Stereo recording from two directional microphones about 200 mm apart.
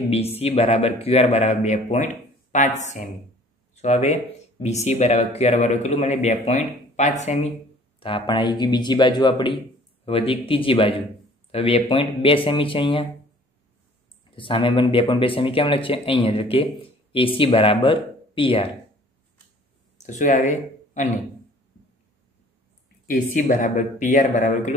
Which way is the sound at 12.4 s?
25° left (ahead or behind).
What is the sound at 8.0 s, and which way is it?
Speech, 25° left (ahead or behind).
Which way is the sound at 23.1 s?
40° left (ahead or behind).